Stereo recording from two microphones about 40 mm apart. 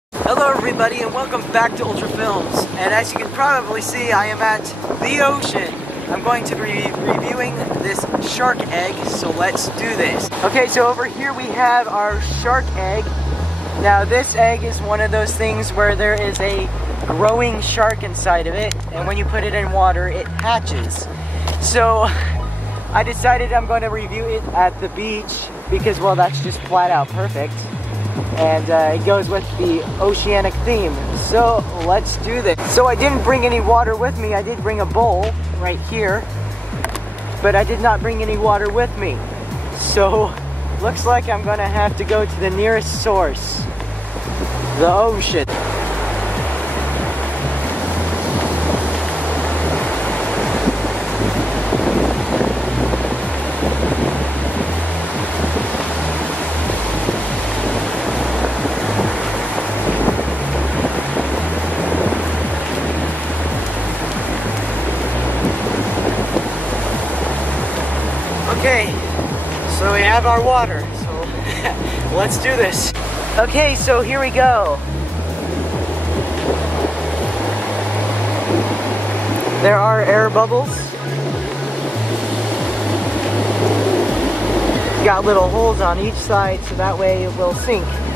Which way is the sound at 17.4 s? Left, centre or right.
Left.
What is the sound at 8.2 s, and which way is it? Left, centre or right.
Speech, centre.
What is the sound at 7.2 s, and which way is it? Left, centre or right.
Speech, centre.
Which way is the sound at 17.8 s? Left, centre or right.
Left.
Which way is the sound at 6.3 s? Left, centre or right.
Right.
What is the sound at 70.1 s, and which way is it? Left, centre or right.
Speech, centre.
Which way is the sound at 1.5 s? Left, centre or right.
Centre.